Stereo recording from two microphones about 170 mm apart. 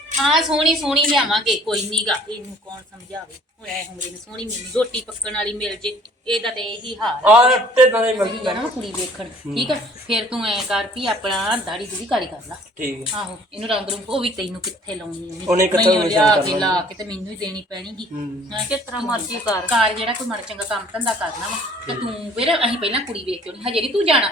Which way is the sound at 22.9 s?
35° right (ahead or behind).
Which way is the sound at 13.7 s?
30° right (ahead or behind).